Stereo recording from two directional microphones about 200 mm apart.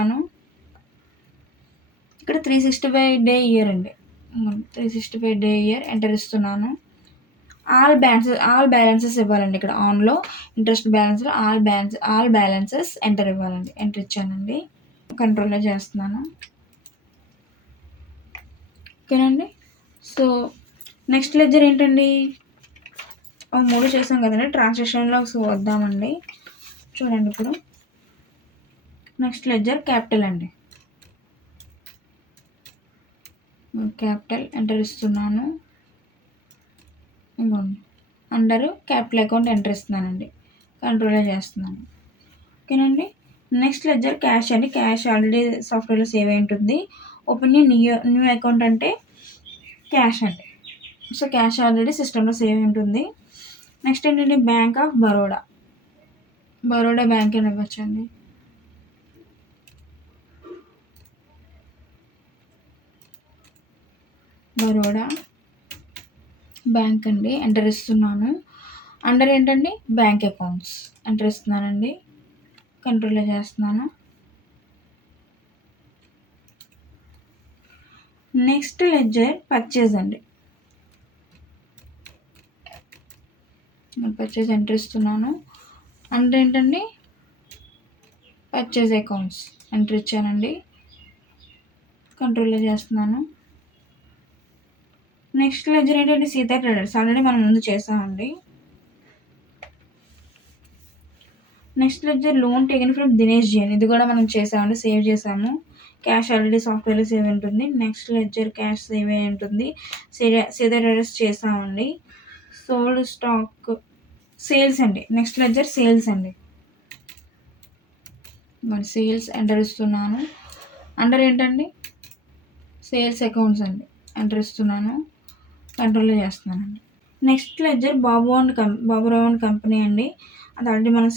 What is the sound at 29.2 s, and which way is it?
Speech, 45° left (ahead or behind).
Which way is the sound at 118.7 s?
50° left (ahead or behind).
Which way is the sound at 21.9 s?
60° left (ahead or behind).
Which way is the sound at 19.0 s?
45° left (ahead or behind).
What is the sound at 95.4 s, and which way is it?
A woman's voice, 45° left (ahead or behind).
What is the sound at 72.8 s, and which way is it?
A woman's voice, 50° left (ahead or behind).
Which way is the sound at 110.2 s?
50° left (ahead or behind).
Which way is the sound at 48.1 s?
45° left (ahead or behind).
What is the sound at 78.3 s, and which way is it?
A woman's voice, 50° left (ahead or behind).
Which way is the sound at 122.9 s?
50° left (ahead or behind).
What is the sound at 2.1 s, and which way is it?
A woman's voice, 50° left (ahead or behind).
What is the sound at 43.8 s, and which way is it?
Speech, 50° left (ahead or behind).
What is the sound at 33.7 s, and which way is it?
Speech, 50° left (ahead or behind).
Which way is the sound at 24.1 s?
55° left (ahead or behind).